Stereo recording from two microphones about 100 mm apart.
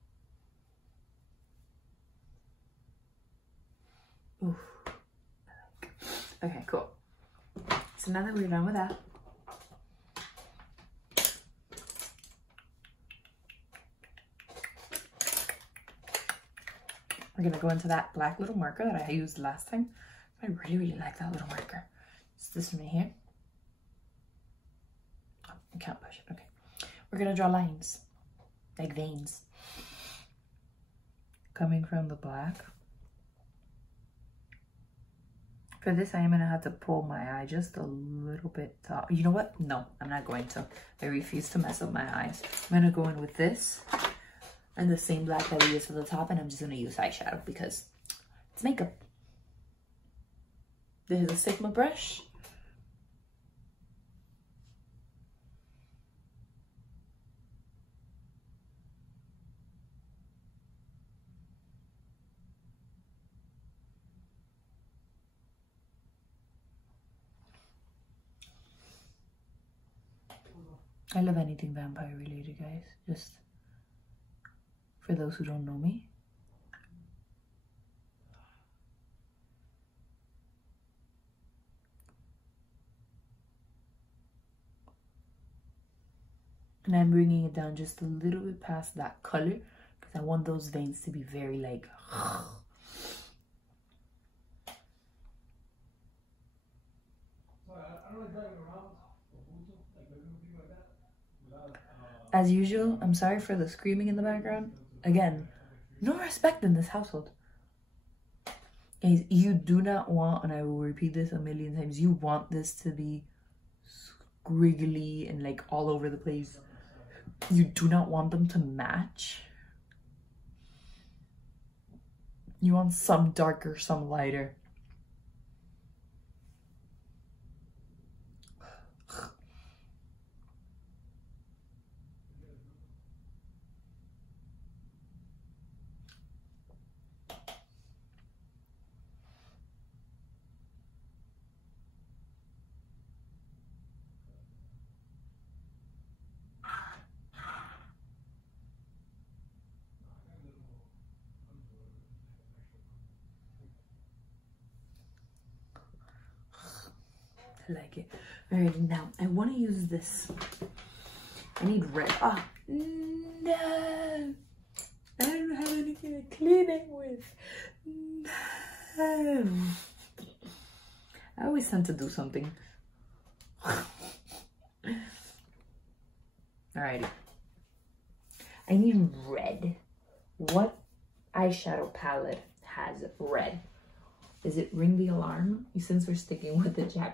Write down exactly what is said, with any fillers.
Ooh. Okay, cool. So now that we're done with that, we're gonna go into that black little marker that I used last time. I really, really like that little marker. It's this one right here. Oh, I can't push it, okay. We're gonna draw lines, like veins. Coming from the black. For this, I am gonna have to pull my eye just a little bit top. You know what? No, I'm not going to. I refuse to mess up my eyes. I'm gonna go in with this and the same black that we used for the top, and I'm just gonna use eyeshadow because it's makeup. This is a Sigma brush. I love anything vampire related, guys. Just for those who don't know me. And I'm bringing it down just a little bit past that color because I want those veins to be very like as usual. I'm sorry for the screaming in the background. Again, no respect in this household. Guys, you do not want, and I will repeat this a million times, you want this to be squiggly and like all over the place. You do not want them to match. You want some darker, some lighter. Like it. Alright, now I want to use this. I need red. Oh no, I don't have anything to clean it with. No, I always tend to do something. Alrighty, I need red. What eyeshadow palette has red? Is it Ring the Alarm? Since we're sticking with the Jack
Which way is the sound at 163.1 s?
5° right (ahead or behind).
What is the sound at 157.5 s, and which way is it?
Speech, 5° right (ahead or behind).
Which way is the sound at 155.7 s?
5° right (ahead or behind).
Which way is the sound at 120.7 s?
Centre (ahead or behind).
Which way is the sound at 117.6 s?
5° right (ahead or behind).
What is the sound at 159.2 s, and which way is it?
Speech, 15° right (ahead or behind).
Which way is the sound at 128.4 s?
10° right (ahead or behind).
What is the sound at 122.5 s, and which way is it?
Speech, centre (ahead or behind).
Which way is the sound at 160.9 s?
25° right (ahead or behind).